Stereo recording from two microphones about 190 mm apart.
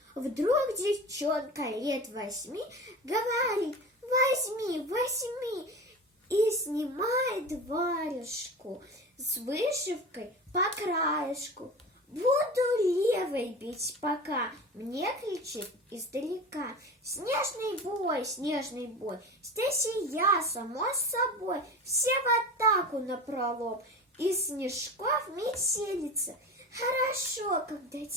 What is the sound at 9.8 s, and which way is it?
A child's voice, 65° right (ahead or behind).